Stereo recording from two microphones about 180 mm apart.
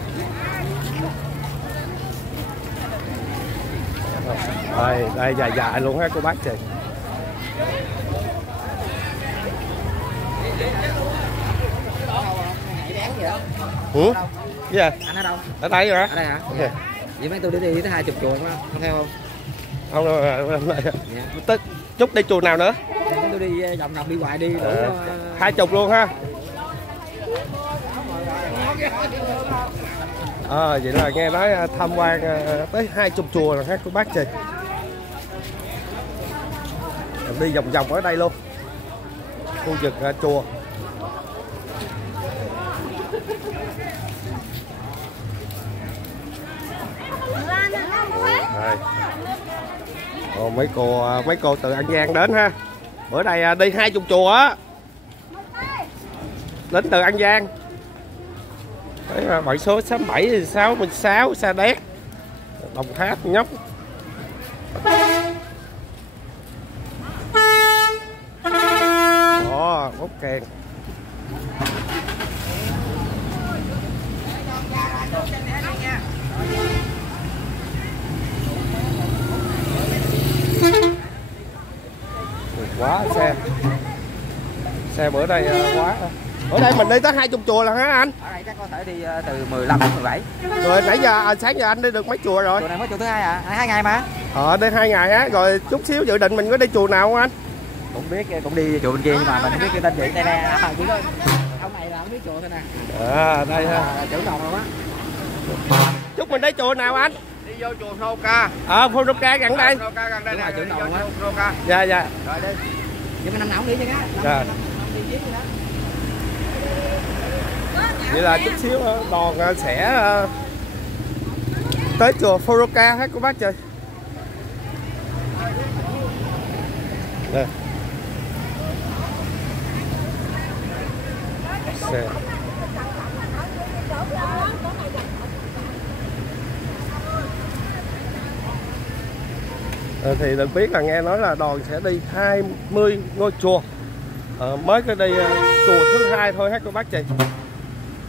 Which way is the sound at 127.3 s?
5° right (ahead or behind).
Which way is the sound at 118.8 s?
25° left (ahead or behind).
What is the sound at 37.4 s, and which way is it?
Speech, 15° left (ahead or behind).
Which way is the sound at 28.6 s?
60° right (ahead or behind).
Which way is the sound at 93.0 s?
Centre (ahead or behind).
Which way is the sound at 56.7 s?
10° left (ahead or behind).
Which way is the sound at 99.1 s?
70° left (ahead or behind).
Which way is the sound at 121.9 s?
15° left (ahead or behind).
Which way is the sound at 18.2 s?
70° right (ahead or behind).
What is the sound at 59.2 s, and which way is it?
Speech, 10° left (ahead or behind).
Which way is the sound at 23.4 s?
70° right (ahead or behind).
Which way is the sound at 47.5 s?
10° left (ahead or behind).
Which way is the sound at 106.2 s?
10° left (ahead or behind).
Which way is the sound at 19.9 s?
5° left (ahead or behind).